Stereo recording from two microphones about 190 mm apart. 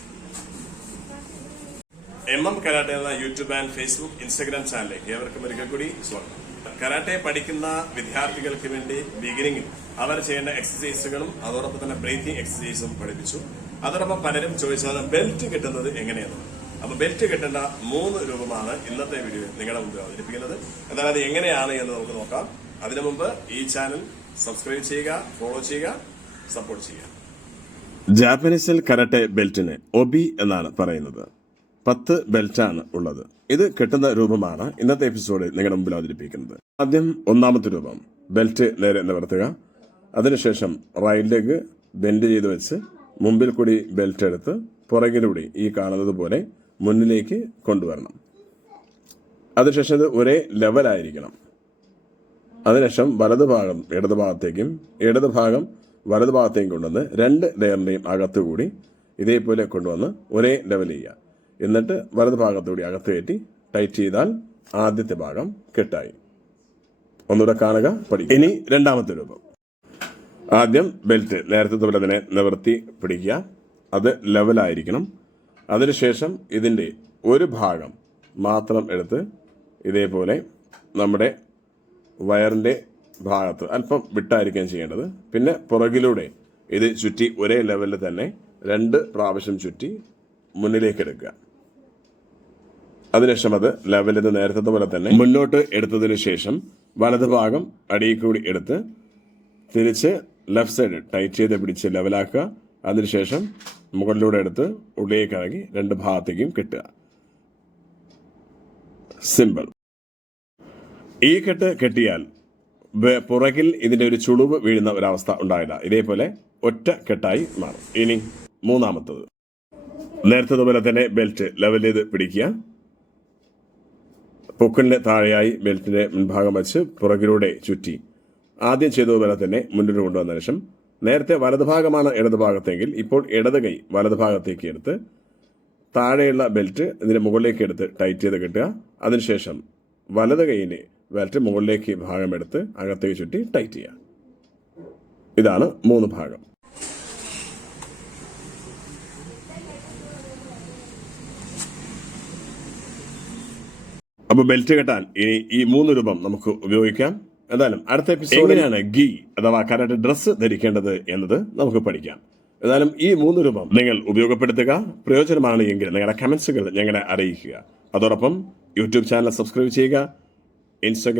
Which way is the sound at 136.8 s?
10° right (ahead or behind).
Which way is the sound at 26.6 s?
5° left (ahead or behind).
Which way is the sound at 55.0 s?
5° right (ahead or behind).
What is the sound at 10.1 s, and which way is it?
A man's voice, 10° left (ahead or behind).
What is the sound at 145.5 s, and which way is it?
Speech, 15° right (ahead or behind).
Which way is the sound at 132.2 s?
5° right (ahead or behind).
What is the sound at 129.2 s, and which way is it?
Speech, 5° right (ahead or behind).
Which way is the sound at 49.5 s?
5° right (ahead or behind).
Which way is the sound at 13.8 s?
5° left (ahead or behind).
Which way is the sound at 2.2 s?
Centre (ahead or behind).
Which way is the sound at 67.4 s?
15° right (ahead or behind).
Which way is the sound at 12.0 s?
Centre (ahead or behind).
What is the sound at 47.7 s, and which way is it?
Speech, 20° right (ahead or behind).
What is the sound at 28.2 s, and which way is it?
Speech, 15° right (ahead or behind).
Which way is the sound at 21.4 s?
5° left (ahead or behind).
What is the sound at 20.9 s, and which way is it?
A man's voice, 5° left (ahead or behind).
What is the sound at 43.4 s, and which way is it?
A man's voice, 10° right (ahead or behind).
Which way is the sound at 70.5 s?
10° right (ahead or behind).